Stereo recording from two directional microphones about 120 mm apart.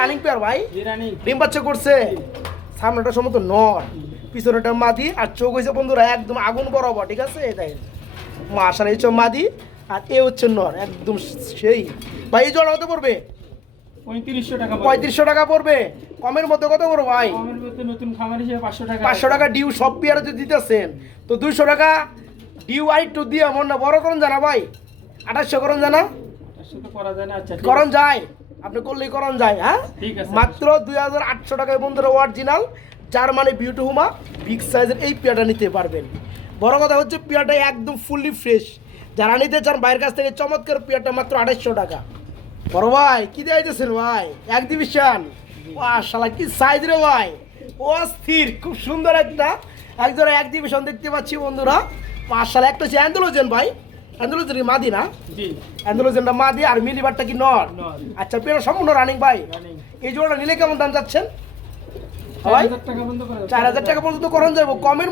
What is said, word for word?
running pair ভাই ডিম বাচ্চা করছে সামনেটা সমস্ত নর পিছনেটা মাদি আর চোখ হয়েছে বন্ধুরা একদম আগুন বরাবর ঠিক আছে এটাই মাশাআল্লাহ এই হচ্ছে মাদি আর এ হচ্ছে নর একদম সেই ভাই এই জোড়া হতে পড়বে পঁয়ত্রিশশো টাকা পঁয়ত্রিশশো টাকা পড়বে কমের মধ্যে কত করবো ভাই কমের মধ্যে নতুন খামার হিসেবে পাঁচশো টাকা পাঁচশো টাকা ডিউ সব পেয়ারে যদি দিতেছেন তো দুইশো টাকা ডিউ আই টু দিয়ে মন না বড় করুন জানা ভাই আঠাশশো করুন জানা আঠাশশো তো করা যায় না আচ্ছা করুন যায় আপনি করলেই করুন যায় হ্যাঁ ঠিক আছে মাত্র দুই হাজার আটশো টাকায় বন্ধুরা অরিজিনাল জার্মানি বিউটি হুমা বিগ সাইজের এই পেয়ারটা নিতে পারবেন বড় কথা হচ্ছে পেয়ারটা একদম ফুললি ফ্রেশ যারা নিতে চান বাইরের কাছ থেকে চমৎকার পেয়ারটা মাত্র আঠাশশো টাকা বড় ভাই কি দিয়েছেন ভাই এক্সিবিশন মাশাআল্লাহ কি সাইজ রে ভাই অস্থির খুব সুন্দর একটা একজোড়া এক্সিবিশন দেখতে পাচ্ছি বন্ধুরা মাশাআল্লাহ একটা হচ্ছে অ্যান্ডোলোজেন ভাই অ্যান্ডোলোজেন মাদি না জি অ্যান্ডোলোজেনটা মাদি আর মিলিবারটা কি নর আচ্ছা পেয়ারটা সম্পূর্ণ রানিং ভাই এই জোড়াটা নিলে কেমন দাম যাচ্ছেন ভাই চার হাজার টাকা পর্যন্ত করণ যাবো কমের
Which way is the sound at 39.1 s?
65° left (ahead or behind).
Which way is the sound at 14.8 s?
15° left (ahead or behind).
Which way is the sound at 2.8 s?
20° left (ahead or behind).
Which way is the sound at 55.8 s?
25° left (ahead or behind).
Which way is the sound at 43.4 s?
40° left (ahead or behind).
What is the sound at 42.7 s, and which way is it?
Speech, 25° left (ahead or behind).